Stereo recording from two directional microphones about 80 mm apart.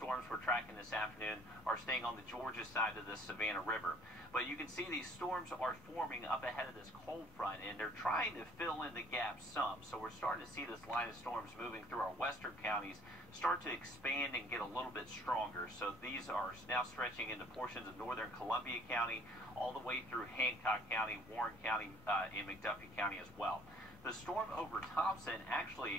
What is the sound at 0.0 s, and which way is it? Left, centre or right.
Speech, centre.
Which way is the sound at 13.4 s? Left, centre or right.
Centre.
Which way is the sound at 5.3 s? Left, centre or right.
Centre.